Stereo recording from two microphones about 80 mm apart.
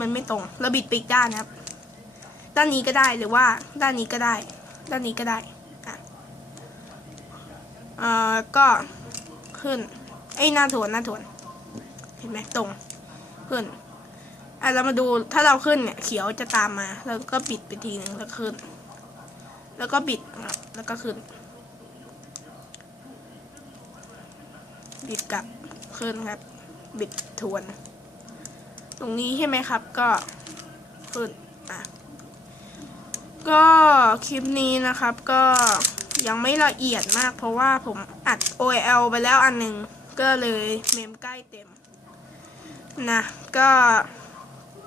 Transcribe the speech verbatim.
มันไม่ตรงเราบิดไปอีกด้านนะครับด้านนี้ก็ได้หรือว่าด้านนี้ก็ได้ด้านนี้ก็ได้อ่ะเอ่อก็ขึ้นไอ้หน้าโถนหน้าโถนเห็นไหมตรงขึ้นอ่ะเรามาดูถ้าเราขึ้นเนี่ยเขียวจะตามมาเราก็บิดไปทีนึงแล้วขึ้นแล้วก็บิดแล้วก็ขึ้นบิดกลับขึ้นครับบิดทวนตรงนี้ใช่ไหมครับก็ขึ้นอ่ะก็คลิปนี้นะครับก็ยังไม่ละเอียดมากเพราะว่าผมอัด โอ แอล ไปแล้วอันหนึ่งก็เลยเมมใกล้เต็มนะก็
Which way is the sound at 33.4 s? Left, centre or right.
Left.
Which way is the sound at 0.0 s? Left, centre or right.
Left.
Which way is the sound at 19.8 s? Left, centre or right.
Left.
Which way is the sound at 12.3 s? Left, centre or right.
Left.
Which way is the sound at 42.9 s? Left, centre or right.
Left.